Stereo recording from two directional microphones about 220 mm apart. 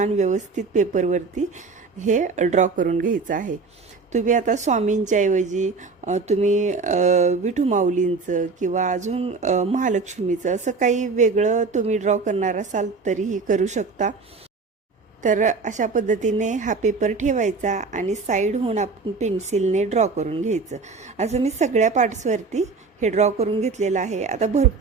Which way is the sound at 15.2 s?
35° right (ahead or behind).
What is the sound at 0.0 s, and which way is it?
A woman's voice, 35° right (ahead or behind).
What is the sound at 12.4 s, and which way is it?
A woman's voice, 35° right (ahead or behind).